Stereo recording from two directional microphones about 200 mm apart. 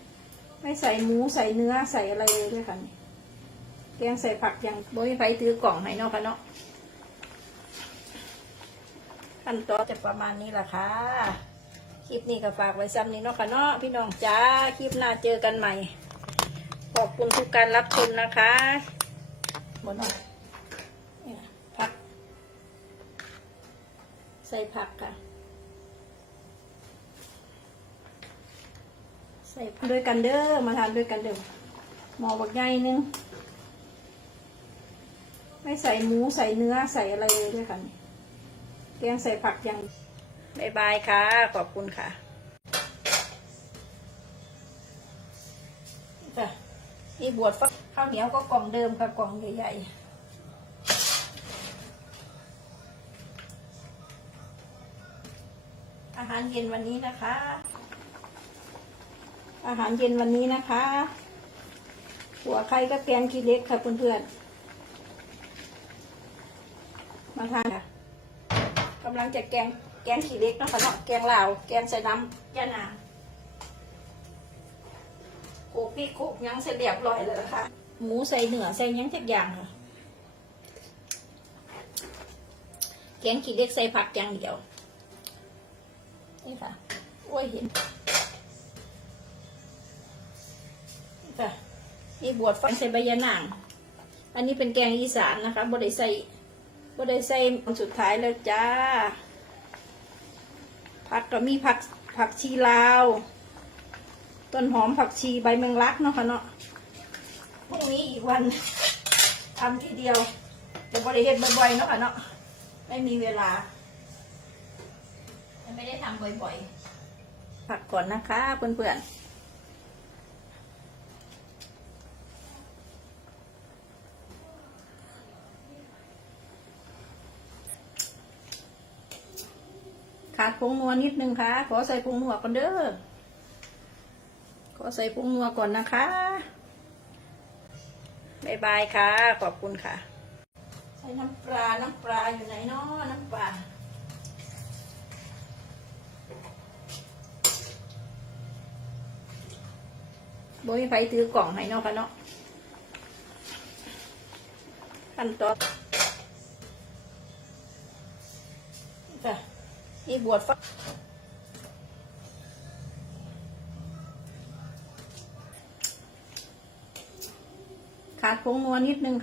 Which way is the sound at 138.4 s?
10° right (ahead or behind).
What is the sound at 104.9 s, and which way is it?
A woman's voice, 15° left (ahead or behind).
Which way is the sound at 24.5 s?
25° right (ahead or behind).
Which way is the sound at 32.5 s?
10° left (ahead or behind).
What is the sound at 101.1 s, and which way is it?
A woman's voice, centre (ahead or behind).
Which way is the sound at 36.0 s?
10° left (ahead or behind).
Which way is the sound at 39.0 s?
15° left (ahead or behind).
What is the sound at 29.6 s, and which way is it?
A woman's voice, 15° right (ahead or behind).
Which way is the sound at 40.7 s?
15° right (ahead or behind).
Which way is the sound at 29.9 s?
10° left (ahead or behind).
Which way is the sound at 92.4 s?
25° right (ahead or behind).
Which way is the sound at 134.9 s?
20° right (ahead or behind).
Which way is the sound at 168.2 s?
10° left (ahead or behind).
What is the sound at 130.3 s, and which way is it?
A woman's voice, 10° left (ahead or behind).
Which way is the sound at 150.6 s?
15° right (ahead or behind).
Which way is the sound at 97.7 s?
Centre (ahead or behind).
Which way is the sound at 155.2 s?
Centre (ahead or behind).